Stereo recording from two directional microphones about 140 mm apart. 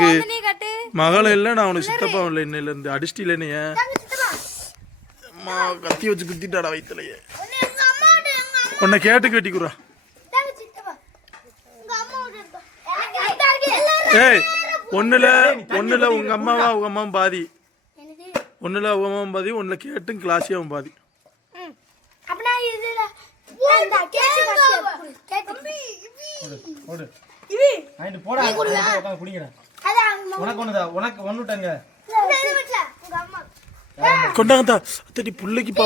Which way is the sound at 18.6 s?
Centre (ahead or behind).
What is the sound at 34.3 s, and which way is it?
A man's voice, 5° left (ahead or behind).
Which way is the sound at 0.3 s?
40° right (ahead or behind).